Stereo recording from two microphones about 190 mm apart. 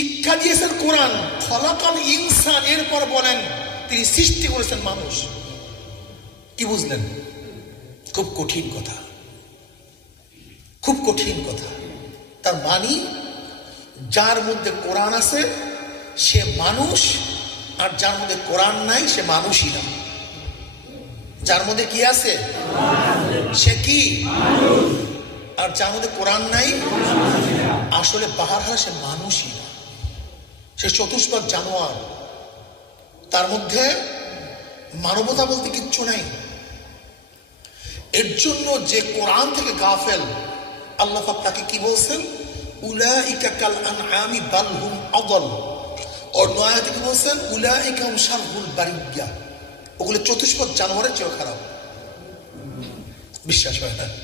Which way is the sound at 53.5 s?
60° left (ahead or behind).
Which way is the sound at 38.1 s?
60° left (ahead or behind).